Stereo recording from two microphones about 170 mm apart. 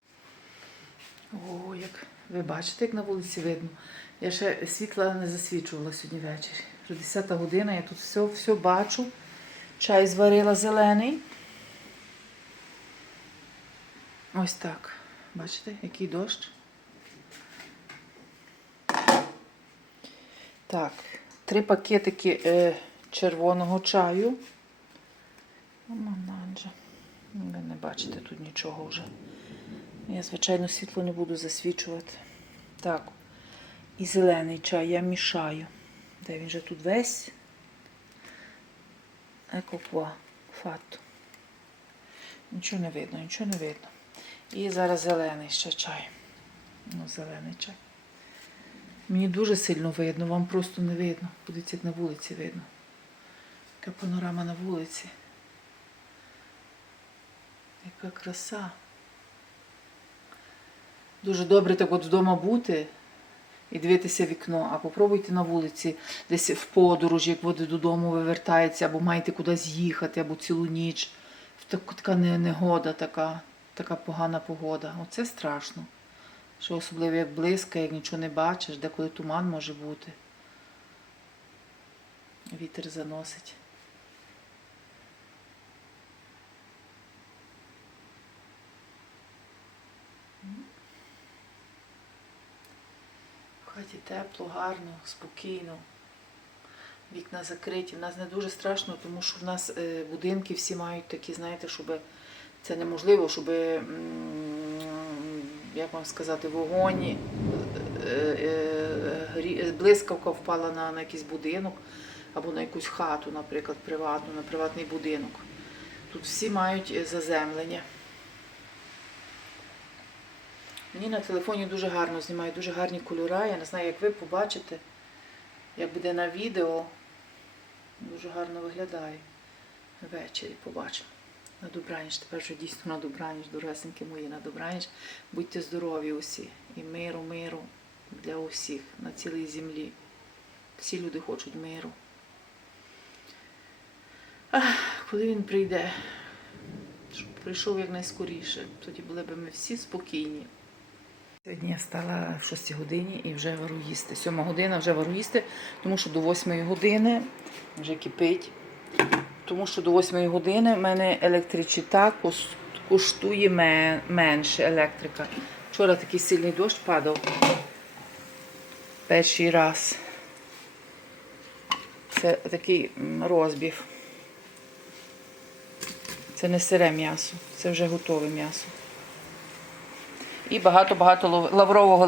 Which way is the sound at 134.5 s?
5° right (ahead or behind).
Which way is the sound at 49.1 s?
10° right (ahead or behind).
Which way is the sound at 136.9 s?
5° right (ahead or behind).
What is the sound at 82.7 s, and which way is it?
Speech, centre (ahead or behind).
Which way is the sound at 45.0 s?
5° right (ahead or behind).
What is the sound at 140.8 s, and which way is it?
Speech, 5° right (ahead or behind).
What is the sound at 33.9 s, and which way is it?
Speech, 15° right (ahead or behind).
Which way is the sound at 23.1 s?
10° right (ahead or behind).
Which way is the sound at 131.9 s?
5° right (ahead or behind).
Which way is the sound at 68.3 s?
Centre (ahead or behind).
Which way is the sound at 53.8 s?
Centre (ahead or behind).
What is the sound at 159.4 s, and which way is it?
Speech, centre (ahead or behind).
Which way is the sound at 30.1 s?
5° right (ahead or behind).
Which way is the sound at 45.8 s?
10° right (ahead or behind).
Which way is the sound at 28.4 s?
10° right (ahead or behind).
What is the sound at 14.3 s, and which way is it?
Speech, 10° right (ahead or behind).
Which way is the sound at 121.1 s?
Centre (ahead or behind).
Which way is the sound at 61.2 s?
Centre (ahead or behind).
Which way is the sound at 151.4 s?
15° right (ahead or behind).